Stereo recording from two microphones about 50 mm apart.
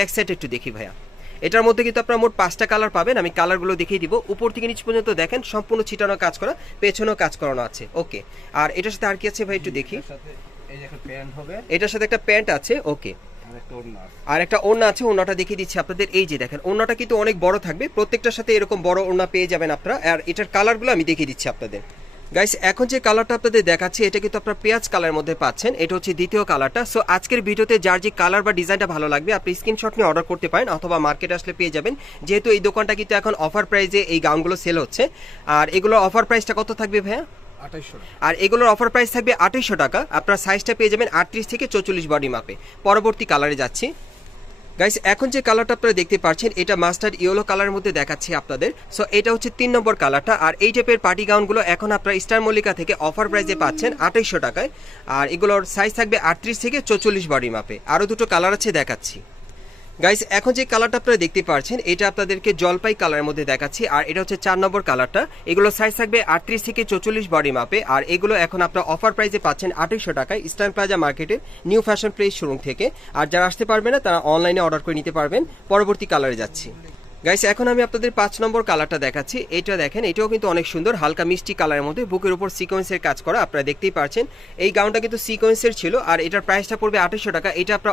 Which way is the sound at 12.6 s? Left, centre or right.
Right.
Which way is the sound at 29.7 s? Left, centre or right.
Right.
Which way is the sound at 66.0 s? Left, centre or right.
Left.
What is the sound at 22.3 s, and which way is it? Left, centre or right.
Speech, centre.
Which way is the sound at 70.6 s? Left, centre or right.
Centre.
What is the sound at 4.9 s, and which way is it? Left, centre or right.
Speech, centre.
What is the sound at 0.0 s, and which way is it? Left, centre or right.
Speech, centre.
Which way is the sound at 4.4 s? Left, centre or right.
Left.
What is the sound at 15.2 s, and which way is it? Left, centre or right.
Speech, centre.